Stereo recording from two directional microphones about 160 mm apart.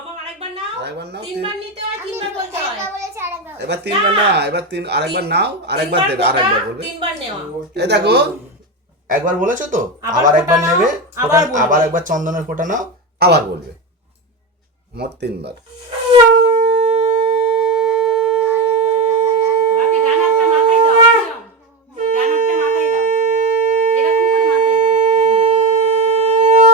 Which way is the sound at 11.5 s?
55° right (ahead or behind).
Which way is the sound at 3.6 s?
90° right.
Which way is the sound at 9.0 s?
55° right (ahead or behind).